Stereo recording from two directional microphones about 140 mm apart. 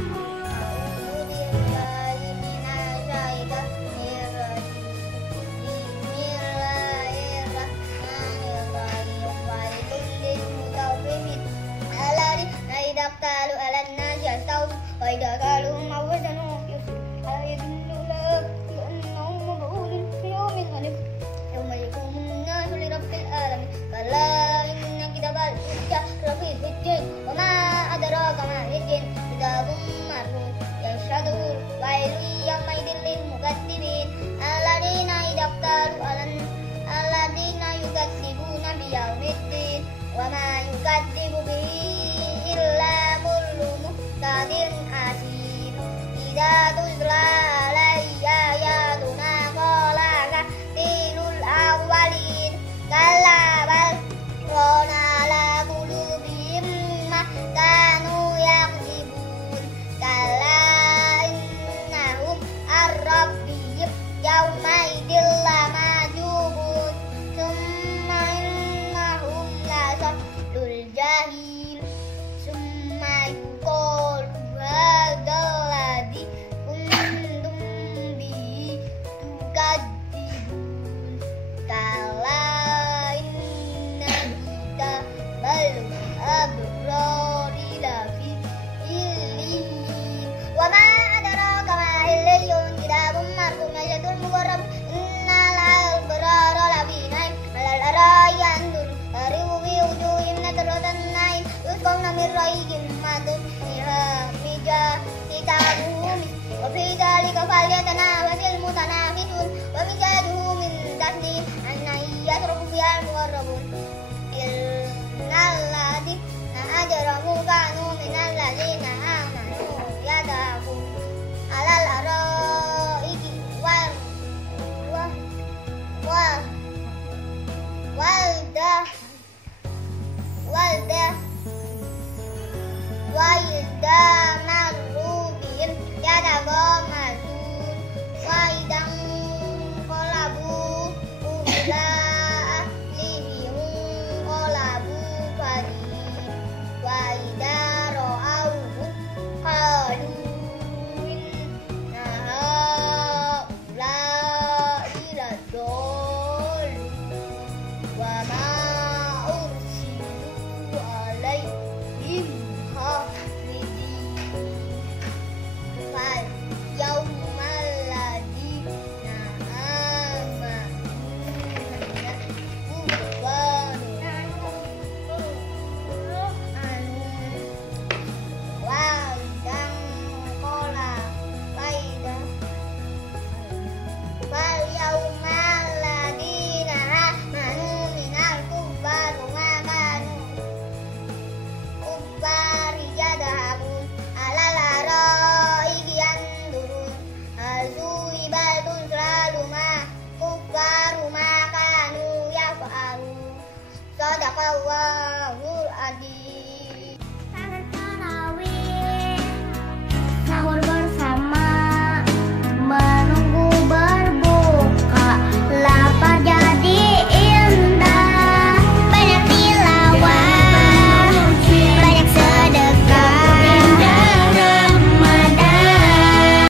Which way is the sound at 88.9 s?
20° left (ahead or behind).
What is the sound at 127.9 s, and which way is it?
Music, 20° left (ahead or behind).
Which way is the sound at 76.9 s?
10° right (ahead or behind).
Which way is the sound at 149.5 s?
20° left (ahead or behind).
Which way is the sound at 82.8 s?
20° left (ahead or behind).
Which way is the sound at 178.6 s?
20° left (ahead or behind).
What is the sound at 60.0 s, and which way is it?
Child singing, 20° left (ahead or behind).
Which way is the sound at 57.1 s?
20° left (ahead or behind).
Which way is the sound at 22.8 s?
20° left (ahead or behind).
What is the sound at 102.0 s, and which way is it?
Music, 20° left (ahead or behind).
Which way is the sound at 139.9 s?
20° left (ahead or behind).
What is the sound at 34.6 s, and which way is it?
Child singing, 20° left (ahead or behind).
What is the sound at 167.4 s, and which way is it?
Music, 20° left (ahead or behind).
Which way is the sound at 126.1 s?
20° left (ahead or behind).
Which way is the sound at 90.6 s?
20° left (ahead or behind).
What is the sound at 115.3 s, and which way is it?
Music, 20° left (ahead or behind).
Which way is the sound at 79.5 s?
20° left (ahead or behind).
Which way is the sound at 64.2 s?
20° left (ahead or behind).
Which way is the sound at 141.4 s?
25° left (ahead or behind).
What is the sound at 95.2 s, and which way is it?
Child singing, 20° left (ahead or behind).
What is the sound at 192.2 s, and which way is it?
Music, 20° left (ahead or behind).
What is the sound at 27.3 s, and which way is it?
Music, 25° left (ahead or behind).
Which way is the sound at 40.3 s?
20° left (ahead or behind).